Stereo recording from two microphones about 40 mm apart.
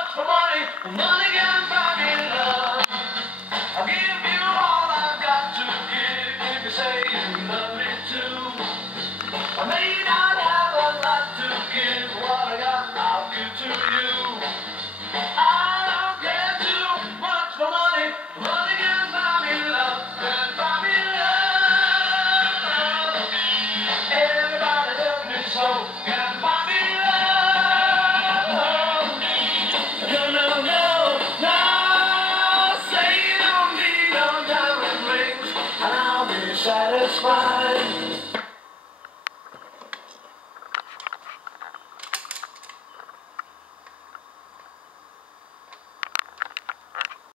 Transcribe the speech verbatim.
For money, for money can buy me love. I'll give you all I've got to give if you say you love me too. I may not have a lot to give, what I got I'll give to you. I don't care too much for money, money can buy me love, can buy me love. Everybody does me so, can buy me love. No, no, no, no, say you don't need no diamond rings, and I'll be satisfied.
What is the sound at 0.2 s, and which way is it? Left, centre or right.
Music, right.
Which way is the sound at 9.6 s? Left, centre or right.
Right.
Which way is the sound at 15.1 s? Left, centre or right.
Right.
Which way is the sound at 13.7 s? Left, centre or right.
Right.